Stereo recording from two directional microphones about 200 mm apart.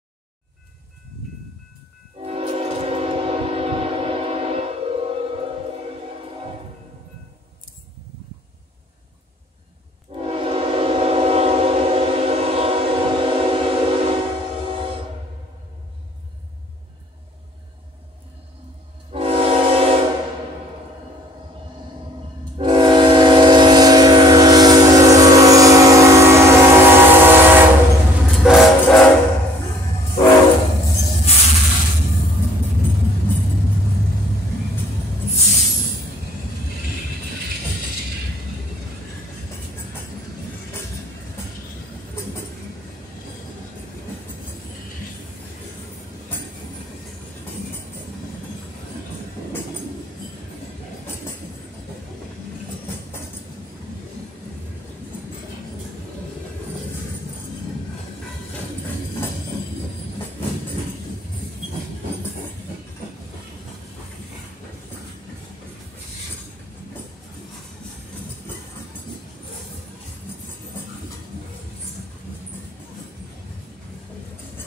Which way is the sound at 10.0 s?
30° right (ahead or behind).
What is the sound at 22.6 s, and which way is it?
Train, 25° right (ahead or behind).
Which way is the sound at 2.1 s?
30° right (ahead or behind).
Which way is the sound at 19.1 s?
30° right (ahead or behind).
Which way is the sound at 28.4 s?
Centre (ahead or behind).